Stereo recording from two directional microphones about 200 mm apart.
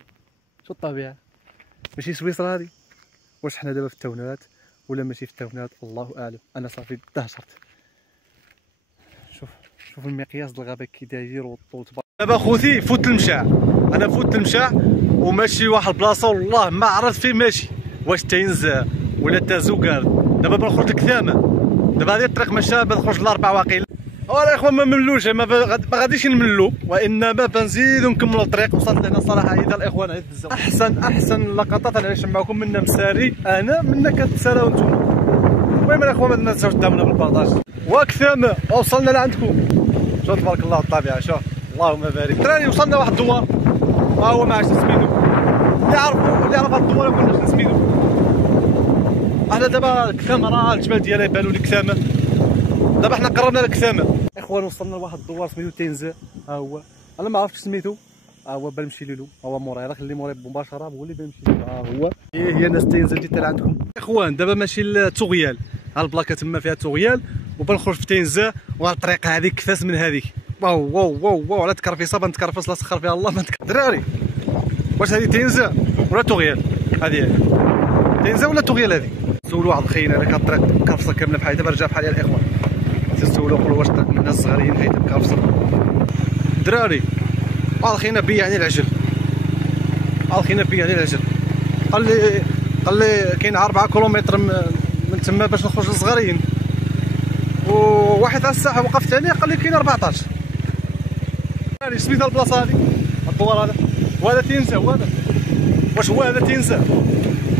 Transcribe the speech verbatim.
شو الطبيعه ماشي سويسرا هادي. واش حنا دابا في التاونات ولا ماشي في التاونات الله اعلم. انا صافي دهشرت. شوف شوف المقياس ديال الغابه كي داير والطول. دابا خوتي فوت المشاع، انا فوت المشاع وماشي واحد البلاصه والله ما عرفت فين ماشي، واش تينزا ولا تازوكار. دابا بنخرج لك ثامن، دابا هذه الطريق ماشا بنخرج لاربع واقيلا. والله اخوان ما نملوش، ما غاديش نملو وانما بنزيدو نكملوا الطريق. وصلت لنا صراحه عيد الاخوان عيد بزاف. احسن احسن اللقطات اللي نعيش معكم منا مساري انا منا كتسالاو نتوما. المهم الاخوان ما تنساوش تدعمونا بالبارطاج. وكثامه وصلنا لعندكم. شوف تبارك الله الطبيعه، شوف اللهم بارك. دراري وصلنا واحد الدوار ها هو ما عرفتش سميتو، اللي عرفوا اللي عرف هاد الدوار ما كناش نسميتو. انا دابا الكثامه راه الجبال ديالها يبانوا لي كثامه. دابا حنا قربنا للكثامه اخوان. وصلنا لواحد الدوار سميتو تينزا ها هو، انا ما عرفتش سميتو ها هو بان نمشي له. ها هو موراي راه خلي موراي مباشره هو اللي بان نمشي له. ها هو هي هي ناس تينزا جيت على عندكم اخوان. دابا ماشي لتوغيال، ها البلاكه تما فيها توغيال وبنخرج في تينزا. وهاد الطريقه هذيك كفاس من هذيك. واو واو واو واو على تكرفيصه بنتكرفص لا سخر فيها الله ما نتكرفص. دراري واش هذه تينزا ولا توغيال؟ هذه تينزا ولا توغيال؟ هذه سولوا واحد الخينا هذاك الطريق مكرفصه كامله بحال دابا رجع بحال الاخوان. تسولوا قولوا واش طريق من الناس الصغاريين هايته مكرفصه. دراري واحد الخينا بيعني العجل، واحد الخينا بيعني العجل. قال لي قال لي كاين أربعة كيلومتر من تما باش نخرج للصغاريين، وواحد على الساحه وقف ثاني قال لي كاين أربعطاش. دراري سميت البلاصه هذه الدوار هذا وهذا تينزا. وهذا واش هو هذا تينزا؟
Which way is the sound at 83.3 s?
10° left (ahead or behind).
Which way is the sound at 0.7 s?
25° left (ahead or behind).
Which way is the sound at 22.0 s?
10° left (ahead or behind).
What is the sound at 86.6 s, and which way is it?
Speech, 5° left (ahead or behind).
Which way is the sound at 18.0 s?
10° left (ahead or behind).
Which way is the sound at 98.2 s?
10° left (ahead or behind).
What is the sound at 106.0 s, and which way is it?
Speech, 5° left (ahead or behind).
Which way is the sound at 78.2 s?
10° left (ahead or behind).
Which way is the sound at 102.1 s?
10° left (ahead or behind).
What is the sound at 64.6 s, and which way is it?
Speech, 5° left (ahead or behind).